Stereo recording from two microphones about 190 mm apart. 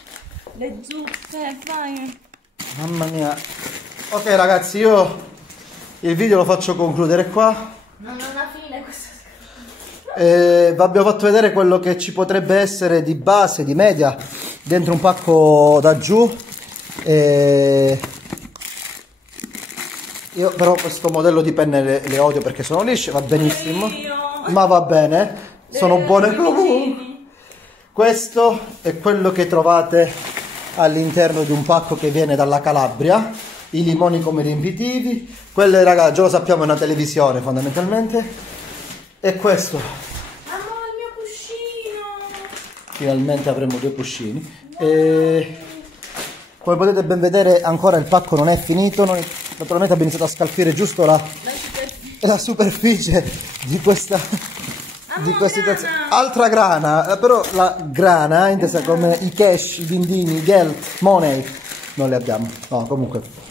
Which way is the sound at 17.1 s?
15° right (ahead or behind).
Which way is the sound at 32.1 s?
Centre (ahead or behind).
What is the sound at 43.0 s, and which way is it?
Speech, 5° left (ahead or behind).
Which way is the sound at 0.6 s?
45° right (ahead or behind).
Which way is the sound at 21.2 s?
Centre (ahead or behind).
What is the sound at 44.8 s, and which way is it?
Speech, centre (ahead or behind).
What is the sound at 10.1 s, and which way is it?
Speech, centre (ahead or behind).